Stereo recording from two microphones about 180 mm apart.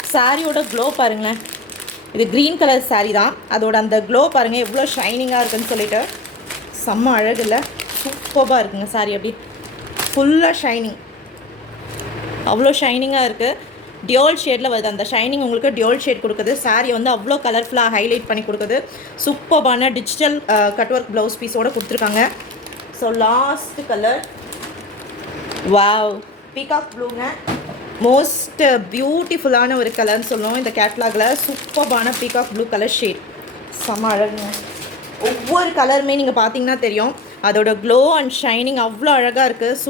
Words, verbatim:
சாரியோட க்ளோ பாருங்களேன். இது க்ரீன் கலர் சாரீ தான். அதோட அந்த க்ளோ பாருங்கள் எவ்வளோ ஷைனிங்காக இருக்குன்னு சொல்லிட்டு. செம்ம அழகு இல்லை? சூப்பராக இருக்குங்க சாரீ. அப்படி ஃபுல்லாக ஷைனிங், அவ்வளோ ஷைனிங்காக இருக்குது. டியோல் ஷேடில் வருது. அந்த ஷைனிங் உங்களுக்கு டியோல் ஷேட் கொடுக்குது. சாரீ வந்து அவ்வளோ கலர்ஃபுல்லாக ஹைலைட் பண்ணி கொடுக்குது. சூப்பரான டிஜிட்டல் கட் ஒர்க் ப்ளவுஸ் பீஸோடு கொடுத்துருக்காங்க. So last colour, wow, peacock ப்ளூங்க. Most பியூட்டிஃபுல்லான ஒரு கலர்னு சொல்லுவோம் இந்த கேட்லாகில். சூப்பரான பீகாக் ப்ளூ கலர் ஷேட், செம்ம அழகுங்க. ஒவ்வொரு கலருமே நீங்கள் பார்த்தீங்கன்னா தெரியும் அதோட க்ளோ அண்ட் ஷைனிங் அவ்வளோ அழகாக இருக்குது.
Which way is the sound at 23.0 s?
50° left (ahead or behind).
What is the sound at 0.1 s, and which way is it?
A woman's voice, 30° left (ahead or behind).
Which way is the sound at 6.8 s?
40° left (ahead or behind).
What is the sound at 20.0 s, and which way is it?
A woman's voice, 35° left (ahead or behind).